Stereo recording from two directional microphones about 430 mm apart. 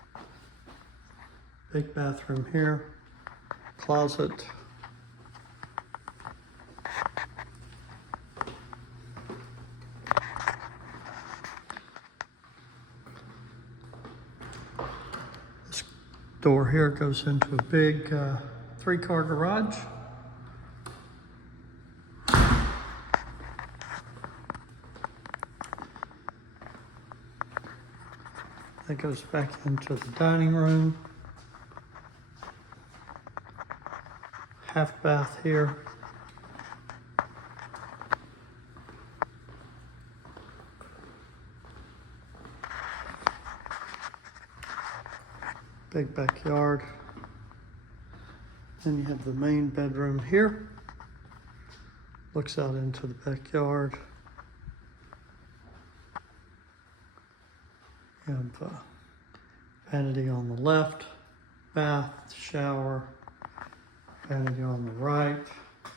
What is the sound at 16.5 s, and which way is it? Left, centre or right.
Speech, centre.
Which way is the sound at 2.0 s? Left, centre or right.
Right.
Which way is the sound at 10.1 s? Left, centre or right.
Centre.